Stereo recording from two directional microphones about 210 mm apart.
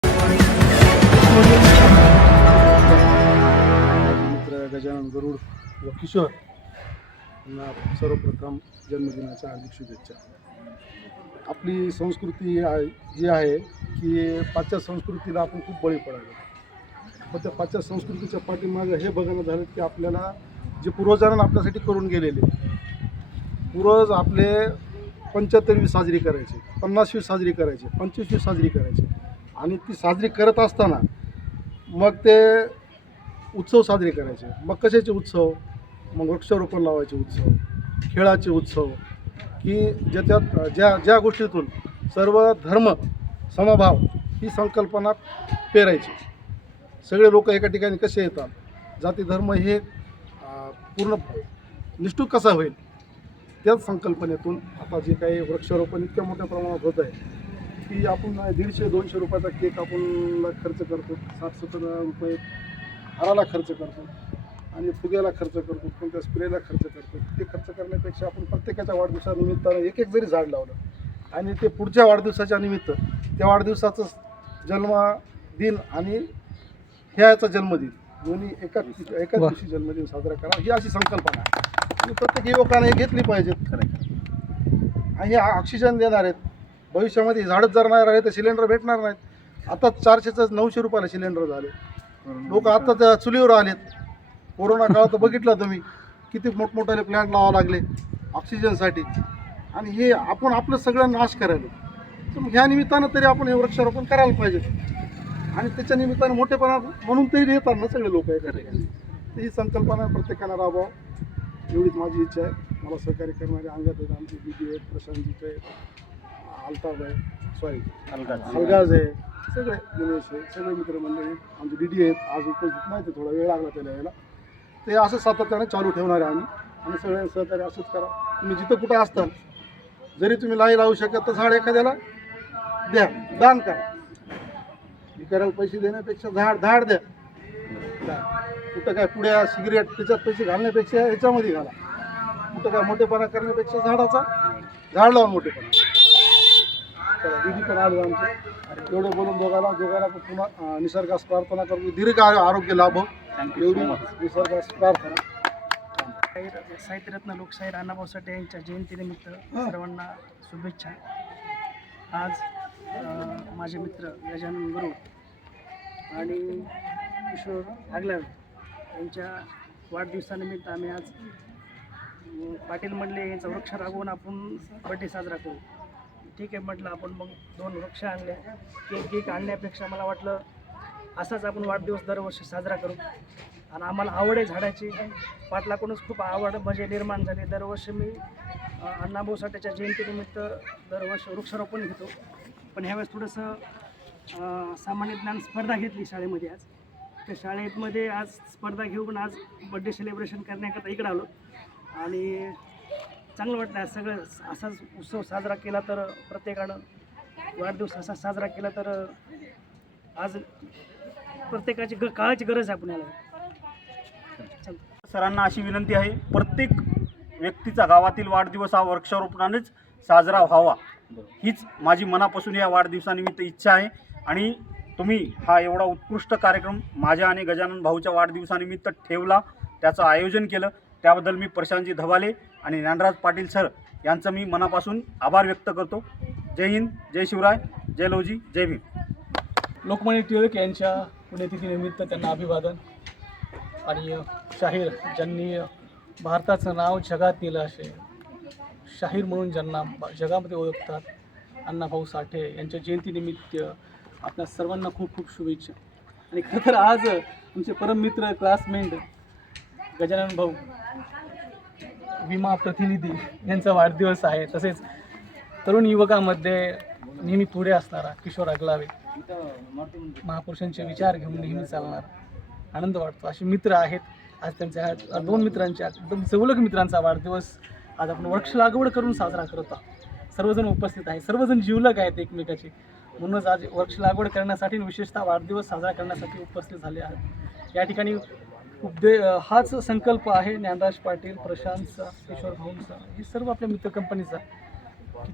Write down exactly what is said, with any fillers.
मित्र गजानन गरुड व किशोर यांना सर्वप्रथम जन्मदिनाच्या हार्दिक शुभेच्छा. आपली संस्कृती जी आहे की पाश्चात्य संस्कृतीला आपण खूप बळी पडायला, पण त्या पाश्चात्य संस्कृतीच्या पाठीमागे हे बघणं झालं की आपल्याला जे पूर्वजांना आपल्यासाठी करून गेलेले, पूर्वज आपले पंच्याहत्तरवी साजरी करायचे, पन्नासवी साजरी करायचे, पंचवीसवी साजरी करायचे, आणि ती साजरी करत असताना मग ते उत्सव साजरे करायचे. मग कशाचे उत्सव? मग वृक्षारोपण लावायचे उत्सव, खेळाचे उत्सव, की ज्याच्यात ज्या ज्या गोष्टीतून सर्व धर्म समभाव ही संकल्पना पेरायची. सगळे लोक एका ठिकाणी कसे येतात, जाती धर्म हे पूर्ण निष्ठूर कसा होईल, त्याच संकल्पनेतून आता जे काही वृक्षारोपण इतक्या मोठ्या प्रमाणात होत आहे की आपण दीडशे दोनशे रुपयाचा केक आपण खर्च करतो, साठ सत्तर रुपये हाराला खर्च करतो, आणि फुग्याला खर्च करतो, कोणत्या स्प्रेला खर्च करतो. ते खर्च करण्यापेक्षा आपण प्रत्येकाच्या वाढदिवसानिमित्तानं एक एक जरी झाड लावलं आणि ते पुढच्या वाढदिवसाच्या निमित्त त्या वाढदिवसाचं जन्मदिन आणि ह्याचा जन्मदिन दोन्ही एका एका दिवशी जन्मदिन साजरा करा, ही अशी संकल्पना आहे. आणि प्रत्येक युवकांना हे घेतली पाहिजेत. खरं आणि हे ऑक्सिजन देणार आहेत. भविष्यामध्ये झाडच जर नाही राहिले तर सिलेंडर भेटणार नाहीत. आता चारशेचं नऊशे रुपयाला सिलेंडर झाले. लोक आता त्या चुलीवर आलेत. कोरोना काळात बघितलं तुम्ही किती मोठमोठाले प्लॅन्ट लावावं लागले ऑक्सिजनसाठी, आणि हे आपण आपलं सगळं नाश करायला. तर मग ह्या निमित्तानं तरी आपण हे वृक्षारोपण करायला पाहिजे, आणि त्याच्या निमित्तानं मोठेपणा म्हणून तरी येतात ना सगळे लोक. ही संकल्पना प्रत्येकाला राबवावं एवढीच माझी इच्छा आहे. मला सहकार्य करणारे अंगात आहेत, आमचे दीदी आहेत, प्रशांतजीचे आहेत, अल्ताफ आहे, सॉरी अलगाज आहे, सगळे दिनेश आहे, सगळे मित्रमंडळी आमचे दीदी आहेत. आज उपस्थित नाही, ते थोडा वेळ लागला त्याला यायला. ते असं सातत्याने चालू ठेवणार आहे आम्ही, आणि सगळ्यांनी सहकार्य असंच करा. तुम्ही जिथं कुठं असताल, जरी तुम्ही नाही लावू शकत तर झाड एखाद्याला द्या, दान करा. विकायला पैसे देण्यापेक्षा झाड झाड द्या. कुठं काय पुढे सिगरेट त्याच्यात पैसे घालण्यापेक्षा ह्याच्यामध्ये घाला. कुठं काय मोठेपणा करण्यापेक्षा झाडाचा झाड लावून मोठेपणा करा. दिदी पण आलो आमचे. एवढं बोलून दोघाला दोघाला पुन्हा निसर्गास प्रार्थना करतो दीर्घ आरोग्य लाभो. एवढी निसर्गास प्रार्थना. साहित्यरत्न लोकशाहीर अण्णाभाऊ साठे यांच्या जयंतीनिमित्त सर्वांना शुभेच्छा. आज माझे मित्र गजानन गरुड आणि किशोर आगलावे यांच्या वाढदिवसानिमित्त आम्ही आज पाटील म्हणले यांचा वृक्ष रागवून आपण बड्डे साजरा करू. ठीक आहे म्हटलं, आपण मग दोन वृक्ष आणले. केक केक आणण्यापेक्षा मला वाटलं असाच आपण वाढदिवस दरवर्षी साजरा करू. आणि आम्हाला आवड आहे झाडाची, पाटलाकडूनच खूप आवड म्हणजे निर्माण झाली. दरवर्षी मी अण्णाभाऊ साठेच्या जयंतीनिमित्त दरवर्षी वृक्षारोपण घेतो, पण ह्यावेळेस थोडंसं सामान्य ज्ञान स्पर्धा घेतली शाळेमध्ये. आज त्या शाळेमध्ये आज स्पर्धा घेऊन आज बड्डे सेलिब्रेशन करण्याकरता इकडं आलो, आणि चांगलं वाटलं. आज सगळं असाच उत्सव साजरा केला तर, प्रत्येकानं वाढदिवस असा साजरा केला तर आज प्रत्येकाची ग काळाची गरज आहे आपल्याला. सरांना अशी विनंती आहे, प्रत्येक व्यक्तीचा गावातील वाढदिवस हा वृक्षारोपणानेच साजरा व्हावा, हीच माझी मनापासून या वाढदिवसानिमित्त इच्छा आहे. आणि तुम्ही हा एवढा उत्कृष्ट कार्यक्रम माझ्या आणि गजानन भाऊच्या वाढदिवसानिमित्त ठेवला, त्याचं आयोजन केलं, त्याबद्दल मी प्रशांतजी धवाले आणि ज्ञानराज पाटील सर यांचं मी मनापासून आभार व्यक्त करतो. जय हिंद, जय शिवराय, जय लवजी, जय भीम. लोकमान्य टिळक यांच्या पुण्यतिथीनिमित्त त्यांना अभिवादन. आणि शाहीर ज्यांनी भारताचं नाव जगात नेलं, असे शाहीर म्हणून ज्यांना जगामध्ये ओळखतात, अण्णाभाऊ साठे यांच्या जयंतीनिमित्त आपल्या सर्वांना खूप खूप शुभेच्छा. आणि खरं तर आज तुमचे परममित्र क्लासमेट गजानन भाऊ विमा प्रतिनिधी यांचा वाढदिवस आहे. तसेच तरुण युवकामध्ये नेहमी पुढे असणारा किशोर आगलावे, महापुरुषांचे विचार घेऊन नेहमी चालणार, आनंद वाटतो असे मित्र आहेत. आज त्यांच्या दोन मित्रांच्या एकदम जवळक मित्रांचा वाढदिवस आज आपण वृक्ष लागवड करून साजरा करत आहोत. सर्वजण उपस्थित आहे, सर्वजण जीवलक आहेत एकमेकाचे, म्हणूनच आज वृक्ष लागवड करण्यासाठी विशेषतः वाढदिवस साजरा करण्यासाठी उपस्थित झाले आहेत. या ठिकाणी उपदे हाच संकल्प आहे ज्ञानराज पाटील, प्रशांतचा, किशोर भाऊंचा, हे सर्व आपल्या मित्र कंपनीचा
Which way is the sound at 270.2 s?
Centre (ahead or behind).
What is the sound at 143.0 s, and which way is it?
A man's voice, 5° right (ahead or behind).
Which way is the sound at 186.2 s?
5° right (ahead or behind).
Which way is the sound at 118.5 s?
10° right (ahead or behind).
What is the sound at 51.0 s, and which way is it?
Speech, 55° right (ahead or behind).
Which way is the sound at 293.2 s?
5° left (ahead or behind).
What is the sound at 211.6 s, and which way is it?
Speech, 5° right (ahead or behind).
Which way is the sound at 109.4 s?
10° right (ahead or behind).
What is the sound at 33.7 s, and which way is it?
Speech, 5° left (ahead or behind).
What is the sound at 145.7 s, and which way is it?
Smoke detector, 50° left (ahead or behind).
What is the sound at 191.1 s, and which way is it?
Speech, centre (ahead or behind).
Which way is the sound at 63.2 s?
5° right (ahead or behind).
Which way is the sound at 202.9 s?
25° left (ahead or behind).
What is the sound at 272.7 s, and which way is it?
Speech, centre (ahead or behind).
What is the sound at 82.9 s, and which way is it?
A man's voice, 5° right (ahead or behind).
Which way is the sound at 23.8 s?
5° left (ahead or behind).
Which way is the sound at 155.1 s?
10° left (ahead or behind).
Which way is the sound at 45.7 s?
5° left (ahead or behind).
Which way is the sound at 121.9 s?
10° right (ahead or behind).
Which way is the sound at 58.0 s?
15° right (ahead or behind).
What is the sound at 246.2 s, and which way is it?
Speech, centre (ahead or behind).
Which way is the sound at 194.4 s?
5° left (ahead or behind).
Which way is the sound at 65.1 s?
5° right (ahead or behind).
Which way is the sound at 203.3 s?
10° left (ahead or behind).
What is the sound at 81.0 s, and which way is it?
Speech, 5° left (ahead or behind).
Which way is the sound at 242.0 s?
25° left (ahead or behind).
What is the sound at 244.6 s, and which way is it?
Speech, 5° left (ahead or behind).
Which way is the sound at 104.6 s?
45° left (ahead or behind).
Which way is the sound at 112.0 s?
10° right (ahead or behind).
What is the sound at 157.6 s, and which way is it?
A man's voice, 5° left (ahead or behind).